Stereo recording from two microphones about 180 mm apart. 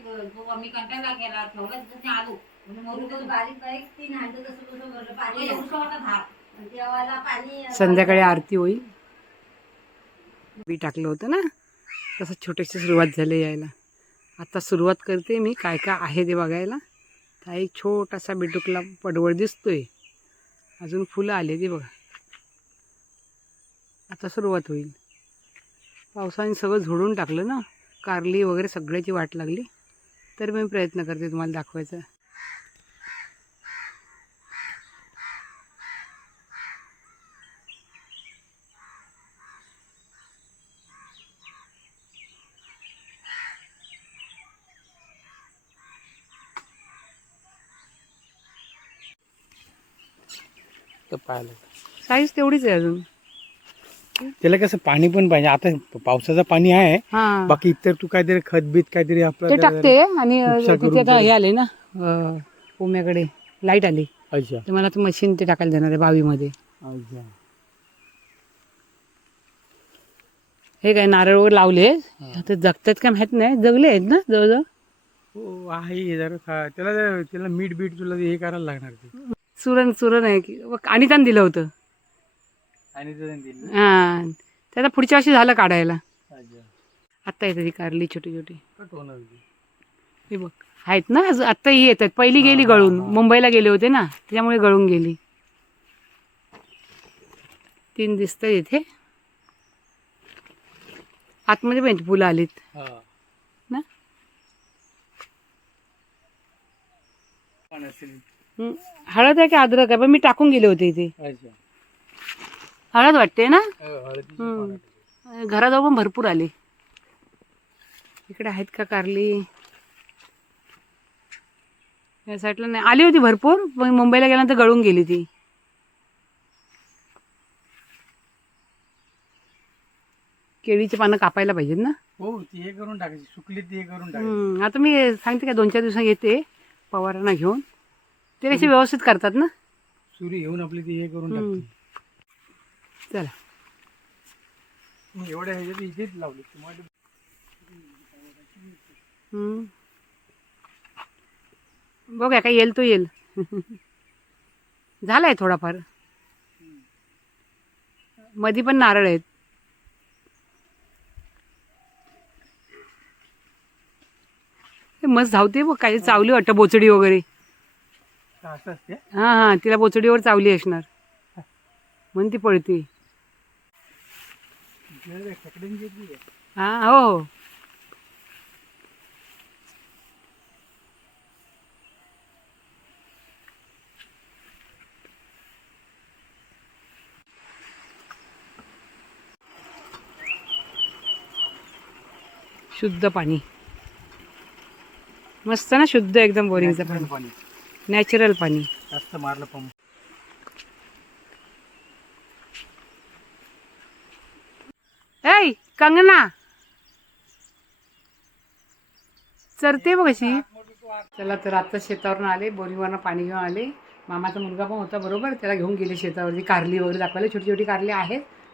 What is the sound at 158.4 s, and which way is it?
Speech, centre (ahead or behind).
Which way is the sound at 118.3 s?
10° right (ahead or behind).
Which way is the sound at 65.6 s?
50° right (ahead or behind).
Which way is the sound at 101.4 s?
5° right (ahead or behind).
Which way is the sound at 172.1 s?
10° left (ahead or behind).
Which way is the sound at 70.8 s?
45° right (ahead or behind).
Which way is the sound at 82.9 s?
5° right (ahead or behind).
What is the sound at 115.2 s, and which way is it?
Speech, 5° right (ahead or behind).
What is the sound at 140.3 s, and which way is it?
Speech, 25° right (ahead or behind).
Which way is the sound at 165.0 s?
5° right (ahead or behind).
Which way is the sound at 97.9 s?
Centre (ahead or behind).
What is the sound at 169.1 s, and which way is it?
Speech, 10° right (ahead or behind).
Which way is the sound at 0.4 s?
65° left (ahead or behind).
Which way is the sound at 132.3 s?
15° right (ahead or behind).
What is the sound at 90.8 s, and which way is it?
A woman's voice, 5° right (ahead or behind).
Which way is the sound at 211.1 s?
Centre (ahead or behind).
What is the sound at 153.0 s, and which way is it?
Speech, 5° left (ahead or behind).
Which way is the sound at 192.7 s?
Centre (ahead or behind).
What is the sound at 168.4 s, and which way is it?
Speech, centre (ahead or behind).